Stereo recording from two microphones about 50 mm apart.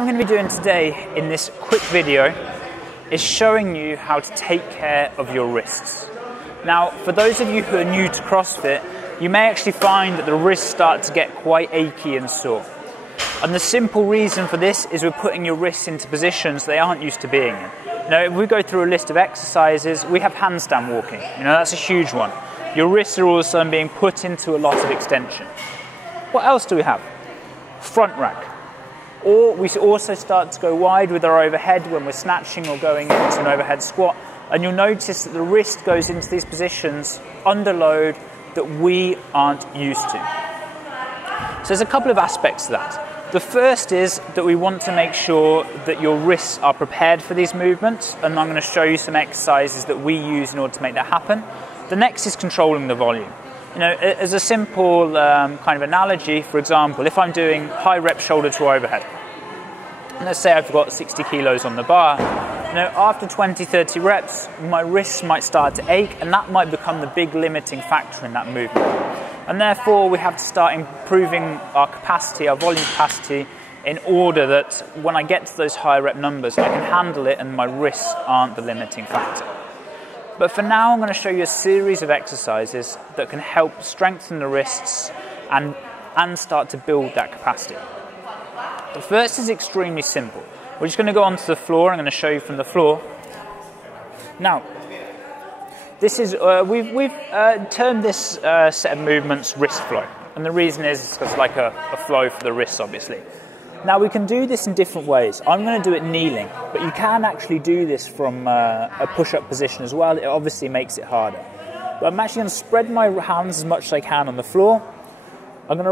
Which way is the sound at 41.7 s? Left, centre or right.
Centre.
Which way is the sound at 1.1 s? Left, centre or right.
Centre.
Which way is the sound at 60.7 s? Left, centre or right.
Right.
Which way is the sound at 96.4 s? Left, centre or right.
Right.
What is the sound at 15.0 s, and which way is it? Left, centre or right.
Speech, right.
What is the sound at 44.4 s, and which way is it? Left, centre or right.
Speech, right.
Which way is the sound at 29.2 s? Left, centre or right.
Right.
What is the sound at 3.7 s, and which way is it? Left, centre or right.
Speech, right.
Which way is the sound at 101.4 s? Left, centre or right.
Right.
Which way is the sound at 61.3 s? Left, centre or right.
Right.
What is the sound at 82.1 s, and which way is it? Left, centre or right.
A man's voice, centre.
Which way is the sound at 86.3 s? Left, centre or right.
Right.